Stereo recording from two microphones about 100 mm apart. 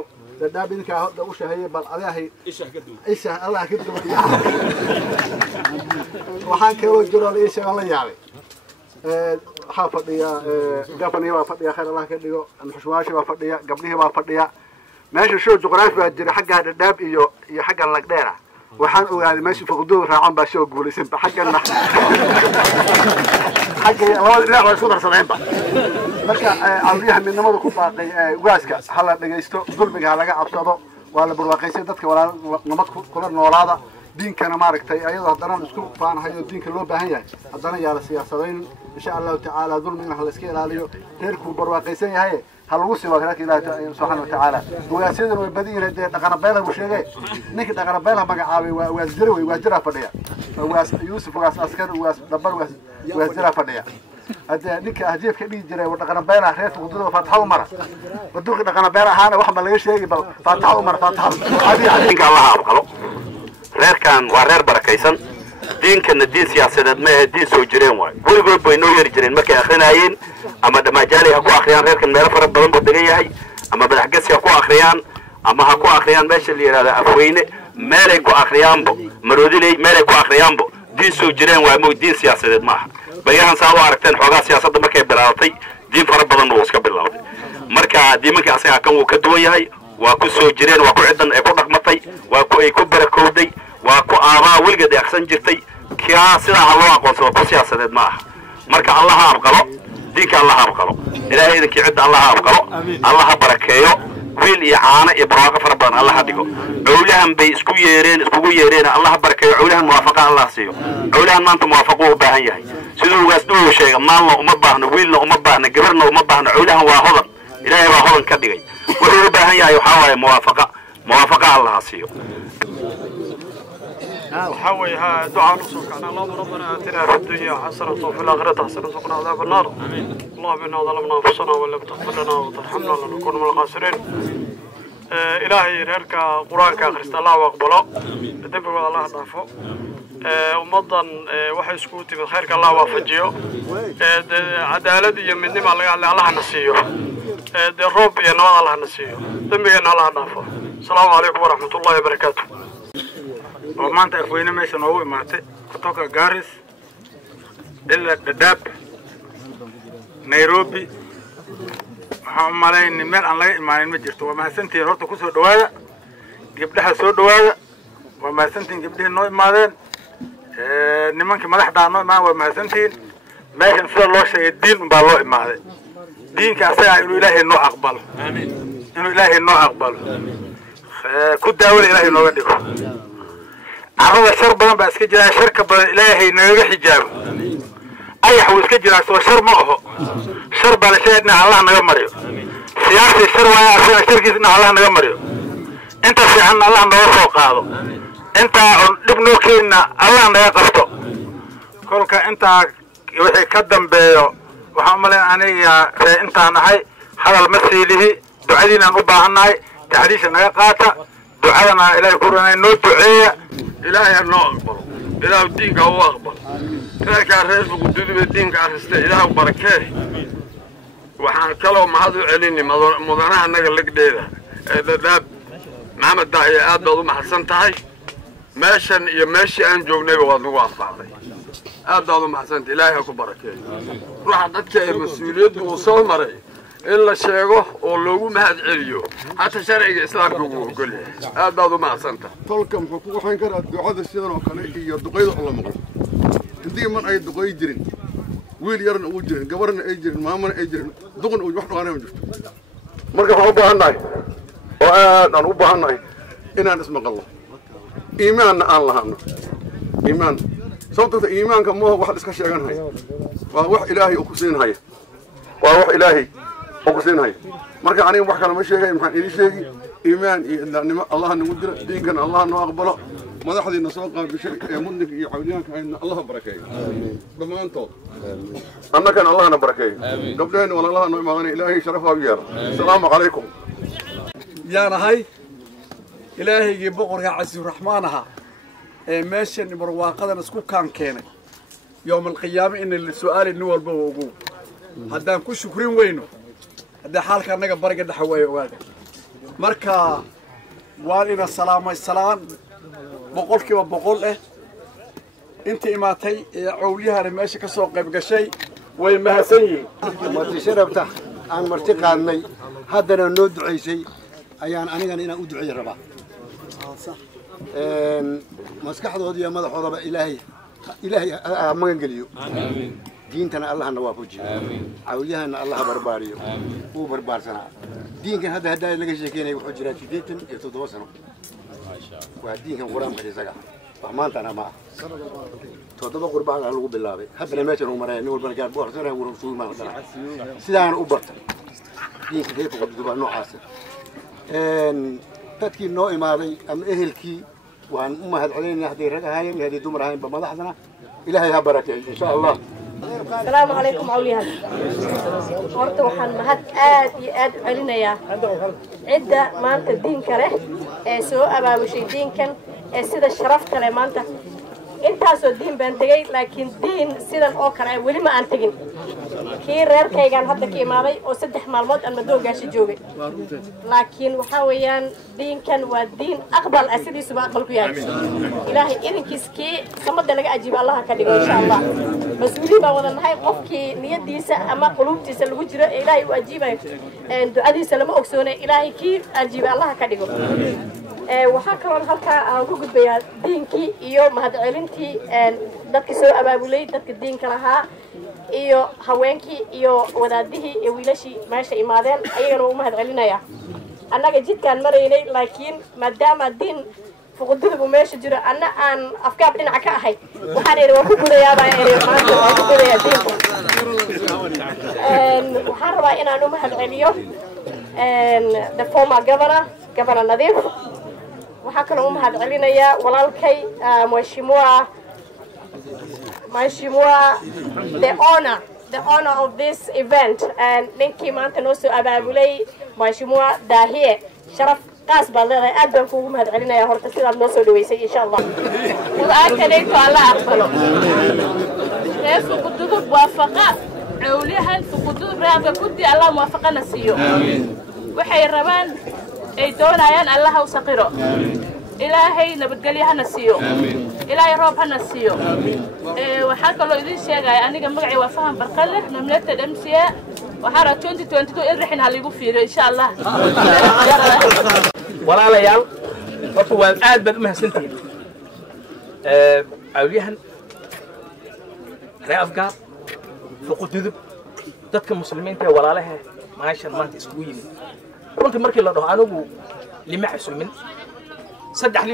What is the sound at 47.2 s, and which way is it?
Speech, 45° left (ahead or behind).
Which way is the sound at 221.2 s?
30° left (ahead or behind).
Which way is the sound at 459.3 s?
55° left (ahead or behind).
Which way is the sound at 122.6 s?
20° left (ahead or behind).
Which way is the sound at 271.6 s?
35° left (ahead or behind).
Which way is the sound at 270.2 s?
Centre (ahead or behind).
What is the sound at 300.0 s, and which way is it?
A man's voice, 30° left (ahead or behind).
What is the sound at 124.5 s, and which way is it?
Speech, 15° left (ahead or behind).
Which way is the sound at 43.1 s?
30° left (ahead or behind).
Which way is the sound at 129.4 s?
20° left (ahead or behind).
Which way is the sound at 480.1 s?
5° right (ahead or behind).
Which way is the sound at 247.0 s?
45° left (ahead or behind).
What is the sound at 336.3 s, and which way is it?
A man's voice, 45° left (ahead or behind).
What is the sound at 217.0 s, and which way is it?
Speech, 25° left (ahead or behind).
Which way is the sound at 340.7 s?
50° left (ahead or behind).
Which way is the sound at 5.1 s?
45° left (ahead or behind).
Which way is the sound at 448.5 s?
65° left (ahead or behind).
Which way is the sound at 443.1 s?
60° left (ahead or behind).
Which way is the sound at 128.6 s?
5° left (ahead or behind).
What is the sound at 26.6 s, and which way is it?
Speech, 25° left (ahead or behind).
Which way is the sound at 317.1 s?
40° right (ahead or behind).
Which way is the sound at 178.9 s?
25° left (ahead or behind).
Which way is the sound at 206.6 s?
20° left (ahead or behind).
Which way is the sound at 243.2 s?
45° left (ahead or behind).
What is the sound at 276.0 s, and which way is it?
Speech, 45° left (ahead or behind).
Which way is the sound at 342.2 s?
20° left (ahead or behind).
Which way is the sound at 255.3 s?
45° left (ahead or behind).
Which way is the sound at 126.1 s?
5° left (ahead or behind).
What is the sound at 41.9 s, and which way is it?
Speech, centre (ahead or behind).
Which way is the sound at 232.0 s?
30° left (ahead or behind).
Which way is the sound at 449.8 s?
60° left (ahead or behind).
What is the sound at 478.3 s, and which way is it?
Speech, 60° left (ahead or behind).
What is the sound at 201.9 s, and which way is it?
Speech, 25° left (ahead or behind).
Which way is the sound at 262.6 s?
50° left (ahead or behind).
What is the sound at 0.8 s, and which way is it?
Speech, 15° left (ahead or behind).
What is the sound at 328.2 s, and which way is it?
Speech, 5° right (ahead or behind).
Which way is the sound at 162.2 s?
20° left (ahead or behind).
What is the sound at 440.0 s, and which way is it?
A woman's voice, 50° left (ahead or behind).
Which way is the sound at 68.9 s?
25° left (ahead or behind).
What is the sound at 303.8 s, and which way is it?
Speech, 45° left (ahead or behind).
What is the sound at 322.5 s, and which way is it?
A man's voice, 55° right (ahead or behind).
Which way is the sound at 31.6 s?
30° left (ahead or behind).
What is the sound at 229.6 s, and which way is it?
A man's voice, 30° left (ahead or behind).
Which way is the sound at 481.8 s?
5° right (ahead or behind).